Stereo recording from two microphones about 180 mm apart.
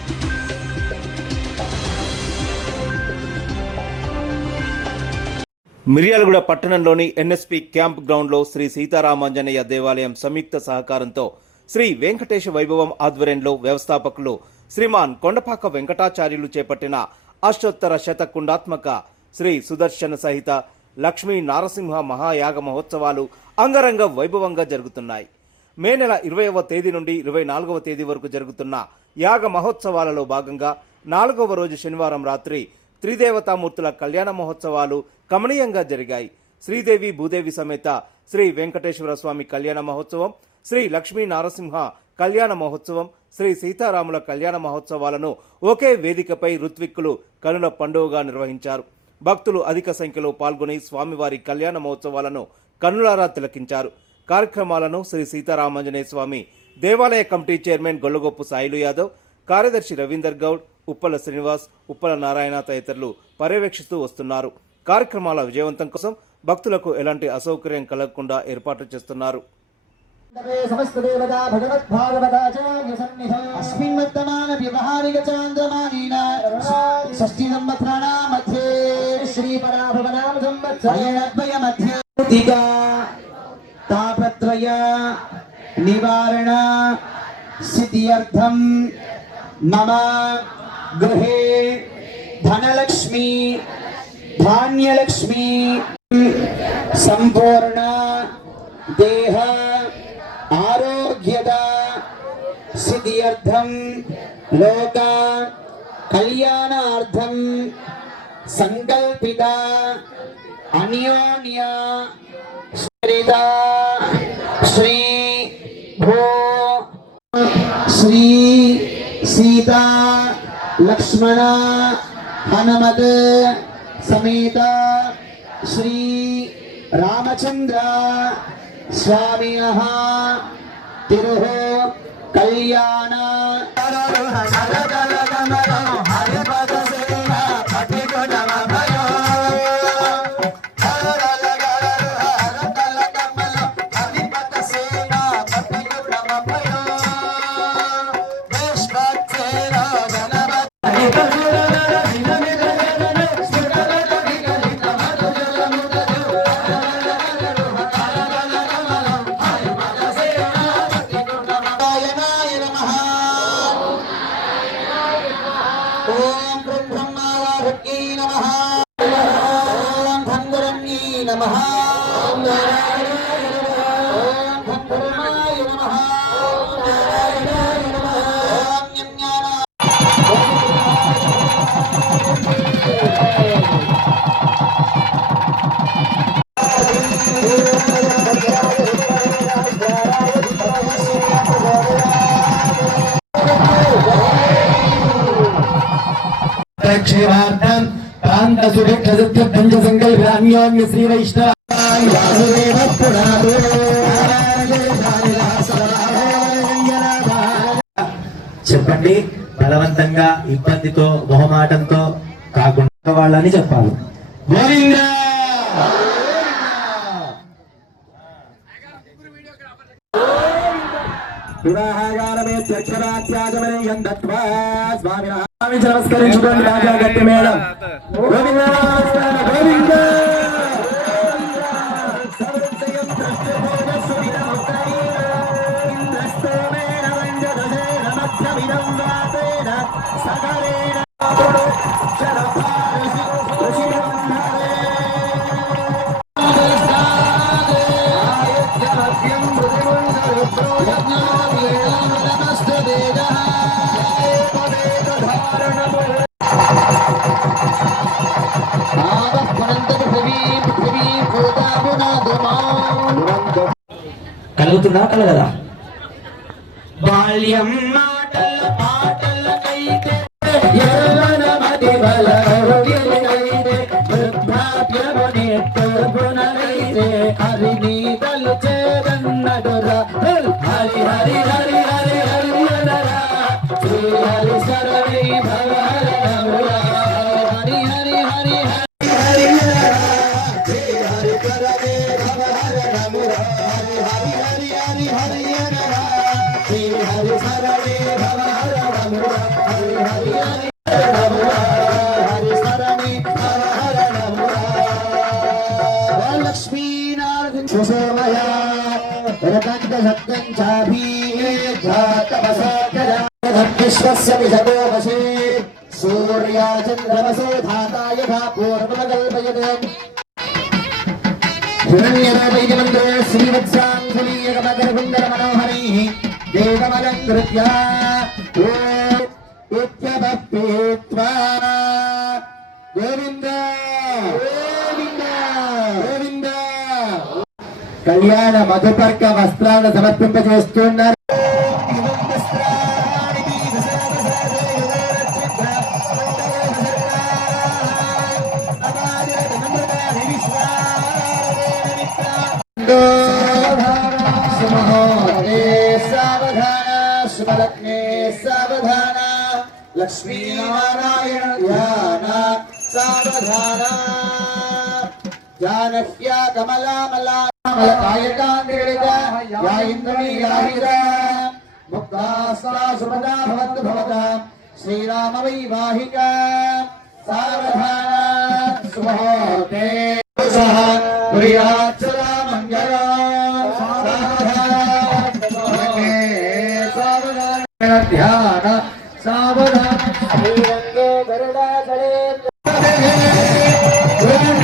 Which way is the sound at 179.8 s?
40° right (ahead or behind).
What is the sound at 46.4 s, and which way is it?
A man's voice, 25° right (ahead or behind).